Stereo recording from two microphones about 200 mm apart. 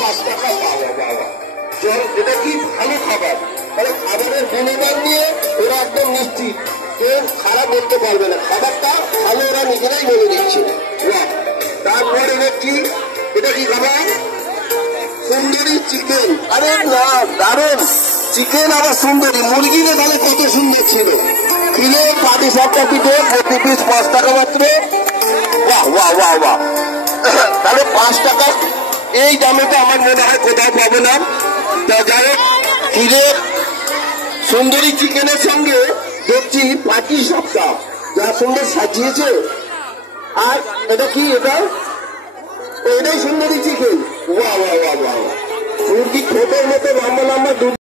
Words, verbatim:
পাঁচ টাকা পাবো বাবা। এটা কি ভালো খাবার, মানে খাবারের গুণমান নিয়ে ওরা একদম নিশ্চিত, কেউ খারাপ বলতে পারবে না, খাবারটা ভালো ওরা নিজেরাই বলে দিচ্ছে। তারপরে দেখছি এটা কি খাবার, সুন্দরী চিকেন। আরে না দারুণ চিকেন, আবার সুন্দরী মুরগিটা তাহলে কত সুন্দর ছিল। কিলো পাটি সাতটা পিঠে প্রতি পিস পাঁচ টাকা মাত্র। বাহ বাহ বাহ বাহ, তাহলে পাঁচ টাকা এই দামে তো আমার মনে হয় কোথাও পাবো না। তা যাই হোক, কিলো সুন্দরী চিকেনের সঙ্গে দেখছি পাটি সাতটা যা সুন্দর সাজিয়েছে। আর এটা কি, এটা এটাই সুন্দরী চিকেন। বাহ বাহ বাহ বাহ, মুরগি ছোটোর মতো লম্বা লম্বা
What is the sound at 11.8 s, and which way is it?
Speech, 55° left (ahead or behind).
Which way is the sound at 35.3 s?
55° right (ahead or behind).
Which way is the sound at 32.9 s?
35° left (ahead or behind).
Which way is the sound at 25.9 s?
20° left (ahead or behind).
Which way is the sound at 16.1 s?
35° left (ahead or behind).